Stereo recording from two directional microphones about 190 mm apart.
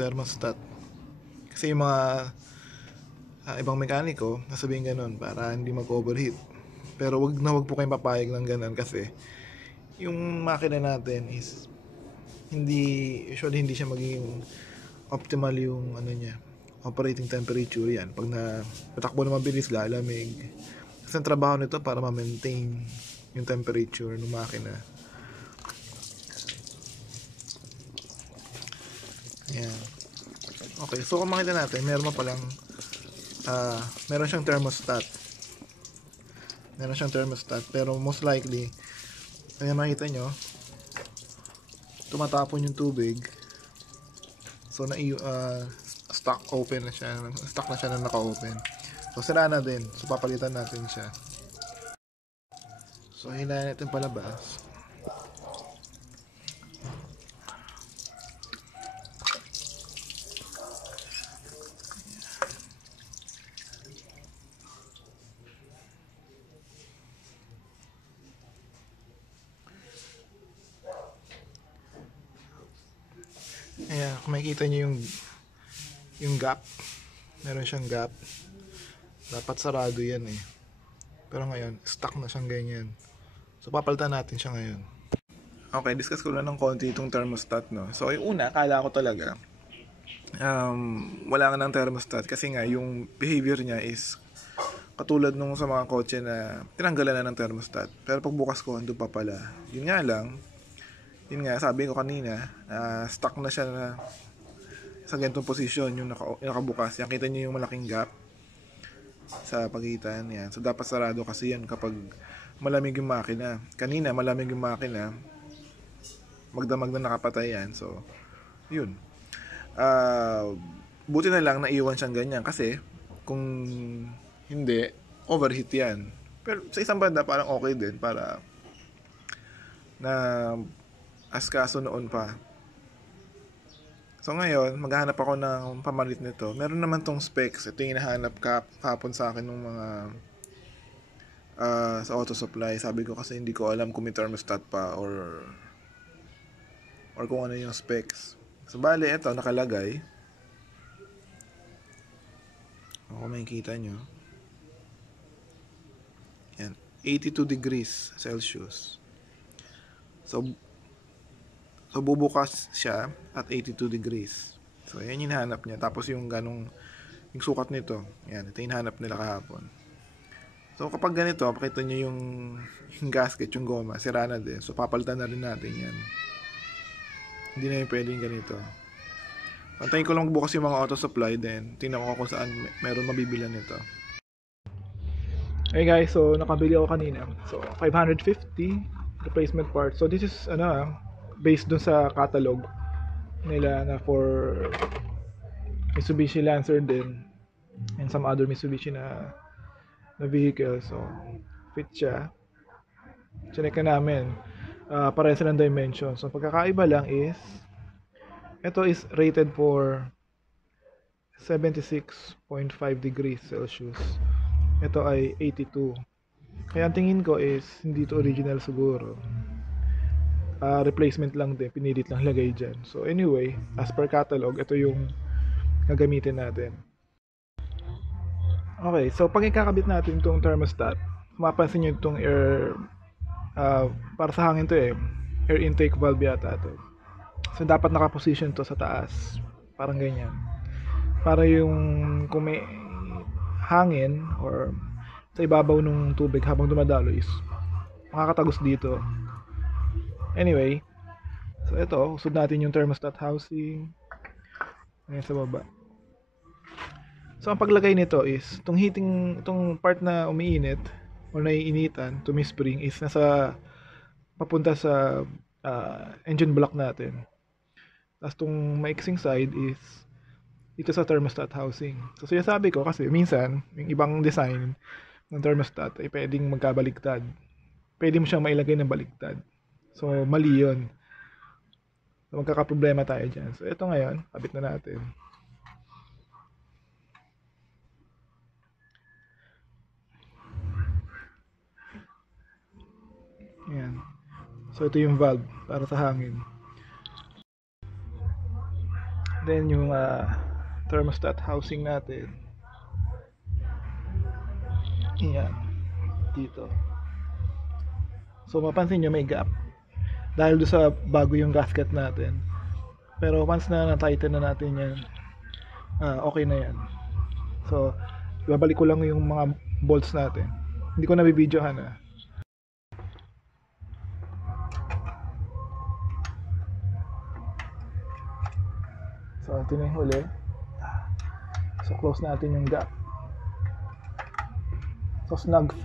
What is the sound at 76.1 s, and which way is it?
Speech, 5° right (ahead or behind).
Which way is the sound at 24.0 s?
10° right (ahead or behind).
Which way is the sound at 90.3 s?
10° right (ahead or behind).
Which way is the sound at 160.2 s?
10° right (ahead or behind).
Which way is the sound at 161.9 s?
10° right (ahead or behind).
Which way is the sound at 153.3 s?
5° right (ahead or behind).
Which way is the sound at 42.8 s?
10° right (ahead or behind).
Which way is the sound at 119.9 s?
15° right (ahead or behind).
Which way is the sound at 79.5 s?
5° right (ahead or behind).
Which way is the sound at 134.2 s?
15° right (ahead or behind).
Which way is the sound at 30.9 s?
10° right (ahead or behind).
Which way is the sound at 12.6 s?
10° left (ahead or behind).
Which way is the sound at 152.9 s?
5° right (ahead or behind).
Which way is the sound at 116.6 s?
15° right (ahead or behind).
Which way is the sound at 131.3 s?
15° right (ahead or behind).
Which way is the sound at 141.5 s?
15° right (ahead or behind).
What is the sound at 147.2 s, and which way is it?
Speech, 15° right (ahead or behind).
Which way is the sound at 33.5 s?
10° right (ahead or behind).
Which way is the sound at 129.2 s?
15° right (ahead or behind).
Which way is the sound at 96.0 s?
10° right (ahead or behind).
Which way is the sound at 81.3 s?
10° right (ahead or behind).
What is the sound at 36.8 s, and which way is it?
Speech, 25° right (ahead or behind).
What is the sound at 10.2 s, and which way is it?
A man's voice, 10° left (ahead or behind).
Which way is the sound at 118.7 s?
15° right (ahead or behind).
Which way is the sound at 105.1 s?
15° right (ahead or behind).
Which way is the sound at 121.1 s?
15° right (ahead or behind).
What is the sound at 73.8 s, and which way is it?
Speech, 5° right (ahead or behind).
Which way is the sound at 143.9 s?
15° right (ahead or behind).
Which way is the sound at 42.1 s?
5° left (ahead or behind).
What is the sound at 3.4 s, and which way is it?
Speech, 5° right (ahead or behind).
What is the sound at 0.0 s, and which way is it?
Speech, 5° right (ahead or behind).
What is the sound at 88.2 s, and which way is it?
Speech, 25° right (ahead or behind).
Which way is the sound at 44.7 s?
5° right (ahead or behind).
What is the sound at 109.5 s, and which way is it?
Speech, 15° right (ahead or behind).